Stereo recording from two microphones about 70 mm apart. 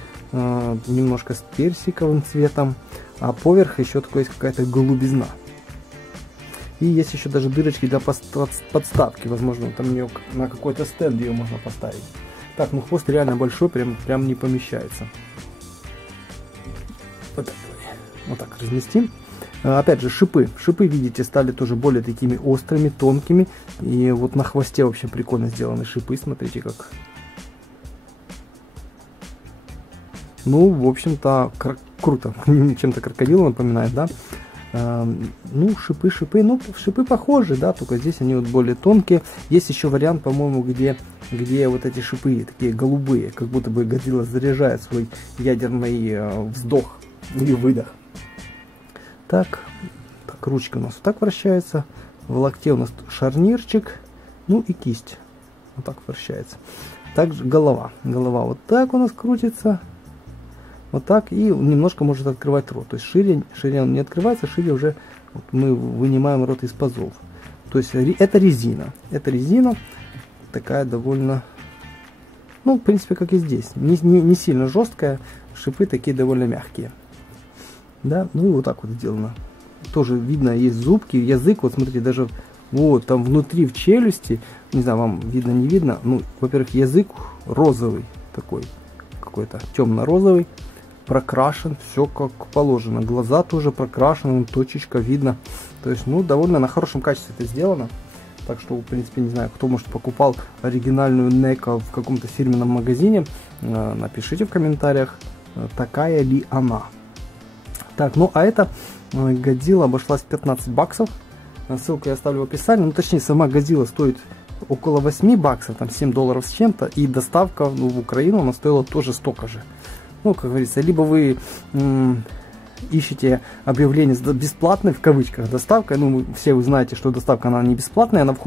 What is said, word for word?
э, немножко с персиковым цветом, а поверх еще такой есть какая-то голубизна. И есть еще даже дырочки для подставки, возможно, там ее на какой-то стенд ее можно поставить. Так, ну хвост реально большой, прям, прям не помещается. Вот так, вот так разместим. Опять же, шипы. Шипы, видите, стали тоже более такими острыми, тонкими. И вот на хвосте вообще прикольно сделаны шипы. Смотрите как. Ну, в общем-то, круто. Чем-то крокодил напоминает, да? Ну, шипы, шипы. Ну, шипы похожи, да, только здесь они вот более тонкие. Есть еще вариант, по-моему, где, где вот эти шипы такие голубые. Как будто бы Годзилла заряжает свой ядерный вздох или выдох. Так, так, ручка у нас вот так вращается. В локте у нас шарнирчик. Ну и кисть. Вот так вращается. Также голова. Голова вот так у нас крутится. Вот так. И немножко может открывать рот. То есть шире, шире он не открывается, шире уже вот мы вынимаем рот из пазов. То есть это резина. Это резина такая довольно... Ну, в принципе, как и здесь. Не, не, не сильно жесткая. Шипы такие довольно мягкие. Да, ну и вот так вот сделано. Тоже видно, есть зубки, язык, вот смотрите, даже вот там внутри в челюсти, не знаю, вам видно, не видно, ну, во-первых, язык розовый такой, какой-то темно-розовый, прокрашен, все как положено, глаза тоже прокрашены, точечка видно, то есть, ну, довольно на хорошем качестве это сделано. Так что, в принципе, не знаю, кто, может, покупал оригинальную Неко в каком-то фирменном магазине, напишите в комментариях, такая ли она. Так, ну а это Годзилла обошлась пятнадцать баксов. Ссылку я оставлю в описании. Ну, точнее, сама Годзилла стоит около восьми баксов, там семь долларов с чем-то. И доставка, ну, в Украину она стоила тоже столько же. Ну, как говорится, либо вы ищете объявление бесплатной, в кавычках, доставкой. Ну, все вы знаете, что доставка она не бесплатная, она входит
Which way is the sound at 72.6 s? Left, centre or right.
Left.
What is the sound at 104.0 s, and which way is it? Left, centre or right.
Speech, left.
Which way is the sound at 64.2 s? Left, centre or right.
Left.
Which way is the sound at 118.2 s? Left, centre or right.
Left.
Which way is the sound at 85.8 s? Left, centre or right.
Left.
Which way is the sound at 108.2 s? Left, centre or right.
Left.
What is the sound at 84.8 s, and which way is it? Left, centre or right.
Speech, left.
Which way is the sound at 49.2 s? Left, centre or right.
Left.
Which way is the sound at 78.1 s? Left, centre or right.
Left.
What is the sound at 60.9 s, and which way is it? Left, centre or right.
Speech, left.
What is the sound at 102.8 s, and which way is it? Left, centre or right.
Speech, left.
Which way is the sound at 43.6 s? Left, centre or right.
Left.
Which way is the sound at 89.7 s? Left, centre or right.
Left.